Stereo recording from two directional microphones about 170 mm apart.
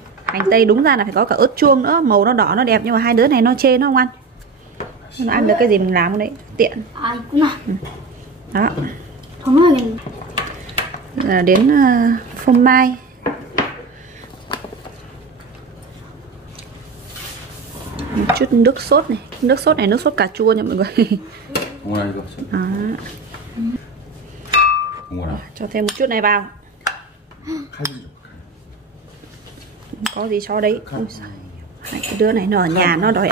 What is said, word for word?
Hành tây đúng ra là phải có cả ớt chuông nữa, màu nó đỏ nó đẹp, nhưng mà hai đứa này nó chê nó không ăn. Nó ăn được cái gì mình làm đấy, tiện. Đó. Là đến uh, phô mai. Một chút nước sốt này. Nước sốt này nước sốt cà chua nha mọi người. Đó. Cho thêm một chút này vào. Có gì cho đấy. Ôi, cái đứa này nó ở nhà nó đòi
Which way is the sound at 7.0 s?
30° right (ahead or behind).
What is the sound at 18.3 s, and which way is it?
Speech, 70° right (ahead or behind).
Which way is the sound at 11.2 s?
55° right (ahead or behind).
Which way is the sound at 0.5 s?
60° right (ahead or behind).